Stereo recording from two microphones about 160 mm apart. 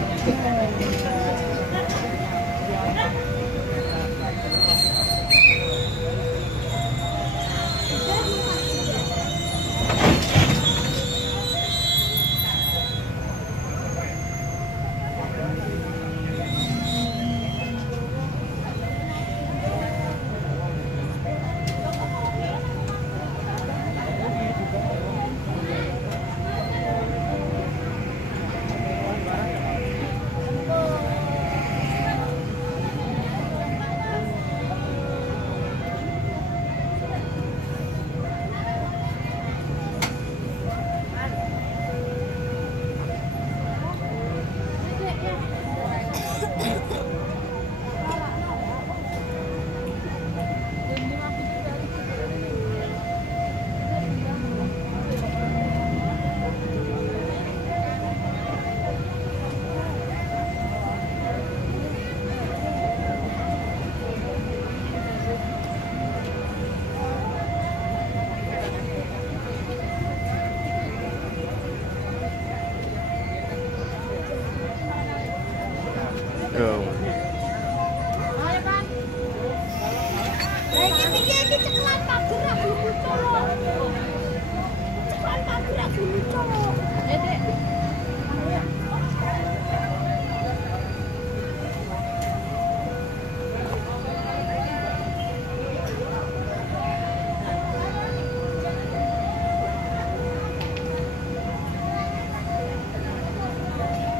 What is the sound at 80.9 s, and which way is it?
Vehicle, 40° right (ahead or behind).